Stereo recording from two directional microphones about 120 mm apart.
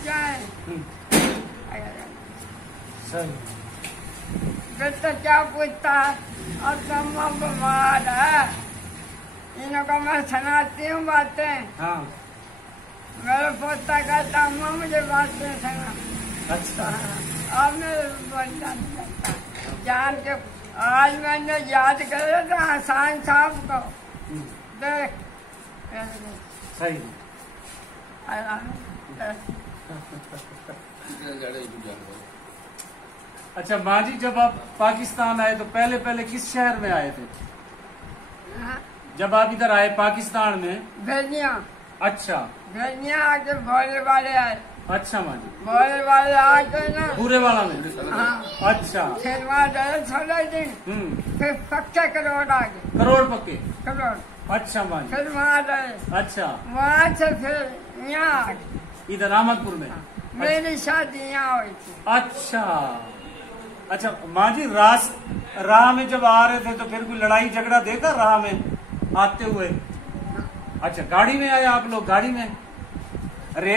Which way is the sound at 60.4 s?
5° left (ahead or behind).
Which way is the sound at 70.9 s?
15° right (ahead or behind).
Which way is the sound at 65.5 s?
Centre (ahead or behind).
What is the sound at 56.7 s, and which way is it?
A man's voice, 5° left (ahead or behind).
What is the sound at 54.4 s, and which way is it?
Speech, 20° right (ahead or behind).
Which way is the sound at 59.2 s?
25° right (ahead or behind).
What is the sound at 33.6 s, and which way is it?
A man's voice, 15° right (ahead or behind).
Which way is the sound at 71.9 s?
Centre (ahead or behind).